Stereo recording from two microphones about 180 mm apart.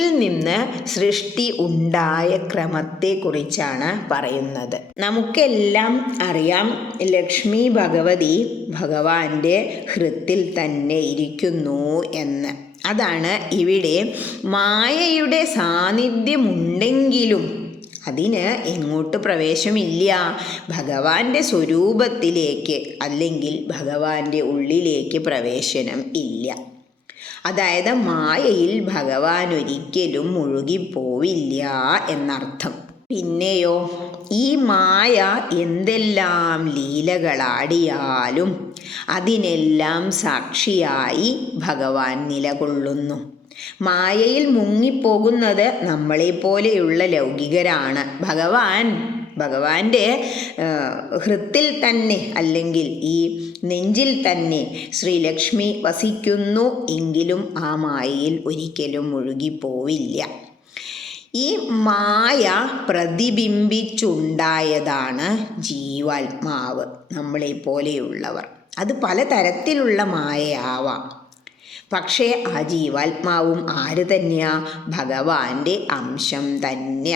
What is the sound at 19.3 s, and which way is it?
A woman's voice, centre (ahead or behind).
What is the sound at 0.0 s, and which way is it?
A woman's voice, centre (ahead or behind).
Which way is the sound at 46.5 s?
Centre (ahead or behind).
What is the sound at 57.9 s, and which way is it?
A woman's voice, centre (ahead or behind).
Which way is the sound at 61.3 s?
Centre (ahead or behind).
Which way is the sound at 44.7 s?
30° left (ahead or behind).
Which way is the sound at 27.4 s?
5° left (ahead or behind).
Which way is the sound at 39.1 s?
Centre (ahead or behind).